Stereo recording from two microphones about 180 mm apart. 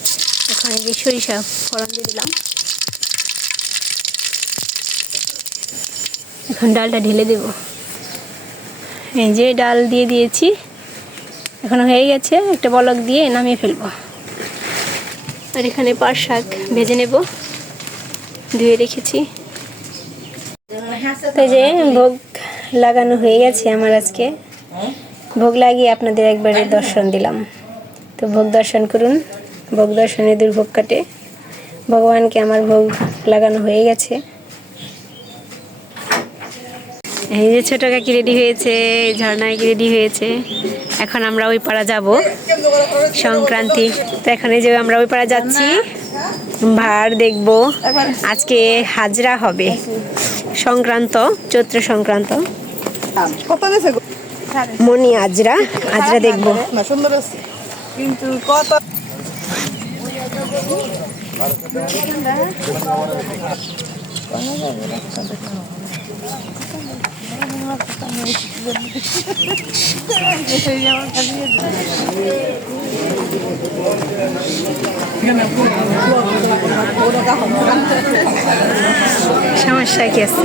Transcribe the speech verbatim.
ওখানে যে সরিষা ফোড়ন দিয়ে দিলাম। এখন ডালটা ঢেলে দেব। এই যে ডাল দিয়ে দিয়েছি, এখন হয়ে গেছে, একটা বলক দিয়ে নামিয়ে ফেলবো। আর এখানে পাট শাক ভেজে নেব, ধুয়ে রেখেছি। তো যে ভোগ লাগানো হয়ে গেছে আমার, আজকে ভোগ লাগিয়ে আপনাদের একবারে দর্শন দিলাম। তো ভোগ দর্শন করুন, ভোগ দর্শনে দুর্ভোগ কাটে। ভগবানকে আমার ভোগ লাগানো হয়ে গেছে। এই যে ছোটো কাকি রেডি হয়েছে, ঝর্ণা কাকি রেডি হয়েছে। এখন আমরা ওই পাড়া যাব সংক্রান্তি। তো এখন এই যে আমরা ওই পাড়া যাচ্ছি, ভাড় দেখব। আজকে হাজরা হবে, সংক্রান্ত, চৈত্র সংক্রান্ত, মনি আজরা, আজরা দেখব। কিন্তু কত সমস্যা কি আছে?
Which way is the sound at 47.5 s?
15° left (ahead or behind).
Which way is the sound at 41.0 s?
Centre (ahead or behind).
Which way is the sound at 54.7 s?
5° left (ahead or behind).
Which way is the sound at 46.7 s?
Centre (ahead or behind).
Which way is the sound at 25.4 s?
Centre (ahead or behind).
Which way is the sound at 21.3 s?
Centre (ahead or behind).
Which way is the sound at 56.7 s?
35° right (ahead or behind).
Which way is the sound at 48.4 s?
5° left (ahead or behind).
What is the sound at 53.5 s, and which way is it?
Speech, 10° right (ahead or behind).